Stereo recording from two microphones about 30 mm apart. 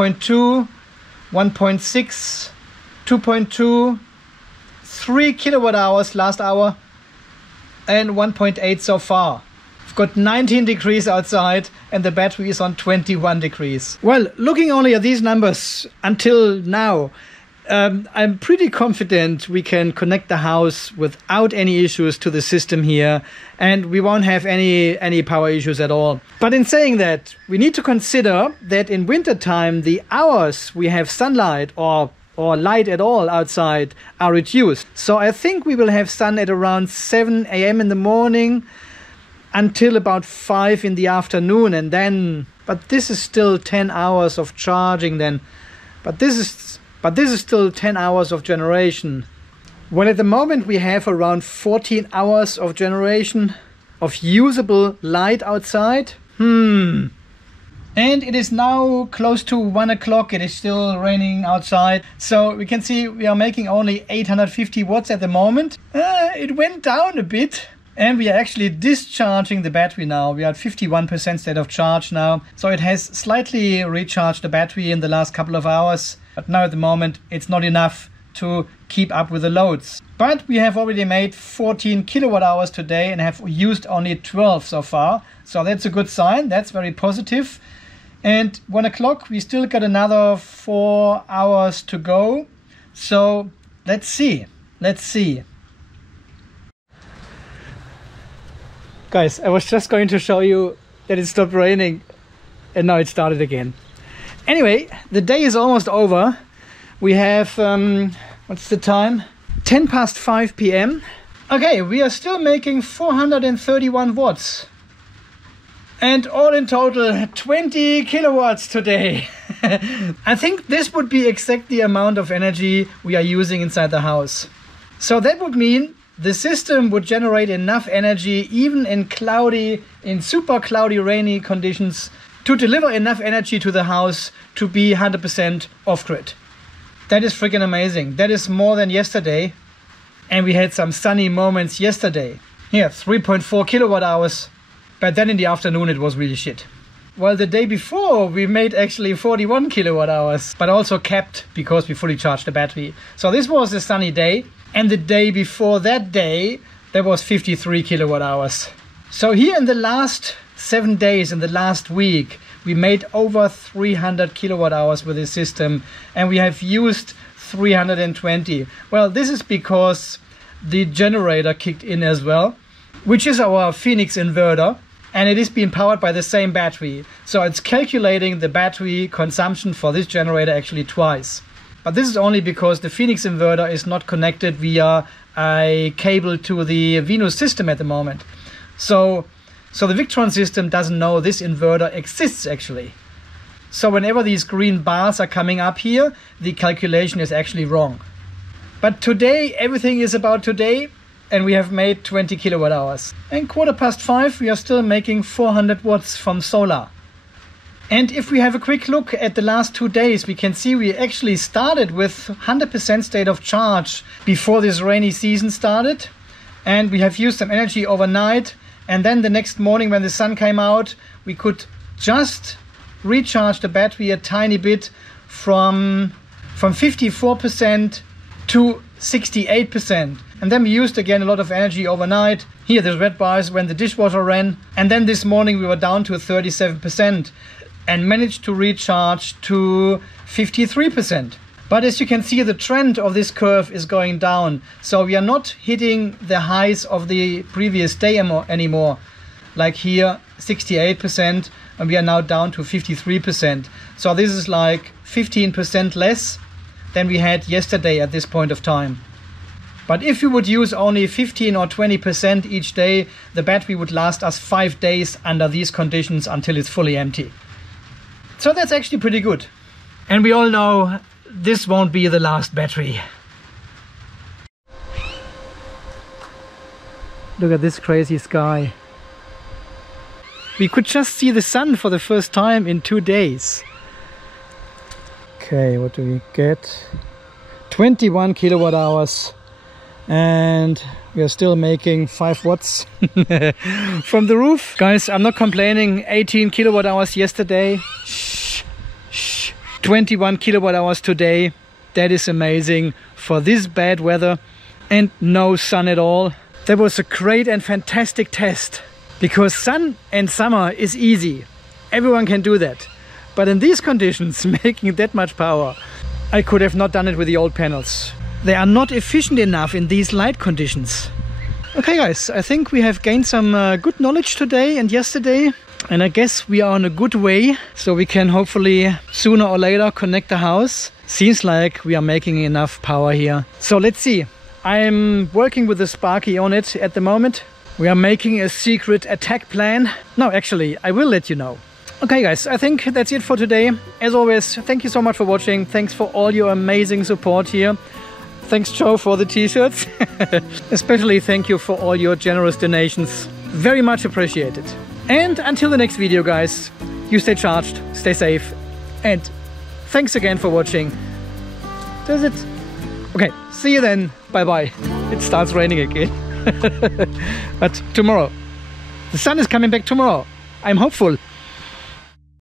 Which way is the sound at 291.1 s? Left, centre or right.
Left.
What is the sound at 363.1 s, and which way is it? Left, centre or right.
Speech, centre.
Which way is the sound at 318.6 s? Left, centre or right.
Centre.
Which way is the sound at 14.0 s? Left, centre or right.
Centre.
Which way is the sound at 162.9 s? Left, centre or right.
Left.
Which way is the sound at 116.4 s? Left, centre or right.
Left.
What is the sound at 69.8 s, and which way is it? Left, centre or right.
Speech, centre.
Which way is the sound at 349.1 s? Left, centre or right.
Left.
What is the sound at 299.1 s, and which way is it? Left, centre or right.
Owl, left.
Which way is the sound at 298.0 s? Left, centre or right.
Centre.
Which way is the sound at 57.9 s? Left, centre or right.
Centre.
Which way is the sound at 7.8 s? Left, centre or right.
Left.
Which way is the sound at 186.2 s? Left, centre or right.
Left.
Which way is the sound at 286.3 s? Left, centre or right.
Right.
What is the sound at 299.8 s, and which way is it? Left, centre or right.
Speech, left.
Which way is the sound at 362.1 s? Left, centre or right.
Left.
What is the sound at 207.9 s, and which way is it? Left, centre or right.
Speech, left.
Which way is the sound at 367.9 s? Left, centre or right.
Centre.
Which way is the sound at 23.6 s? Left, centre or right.
Centre.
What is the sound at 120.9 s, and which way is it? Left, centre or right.
Speech, left.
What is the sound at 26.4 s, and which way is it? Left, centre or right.
Speech, left.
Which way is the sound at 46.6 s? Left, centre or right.
Left.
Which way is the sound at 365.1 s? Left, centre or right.
Left.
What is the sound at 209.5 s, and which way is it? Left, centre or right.
Speech, left.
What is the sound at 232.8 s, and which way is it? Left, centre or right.
Speech, left.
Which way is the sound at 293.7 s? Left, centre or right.
Left.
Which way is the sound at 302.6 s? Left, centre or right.
Left.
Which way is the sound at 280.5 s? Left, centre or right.
Left.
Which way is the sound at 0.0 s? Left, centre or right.
Centre.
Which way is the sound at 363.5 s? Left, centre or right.
Left.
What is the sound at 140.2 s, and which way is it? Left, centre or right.
Speech, left.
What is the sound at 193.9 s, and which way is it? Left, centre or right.
Speech, left.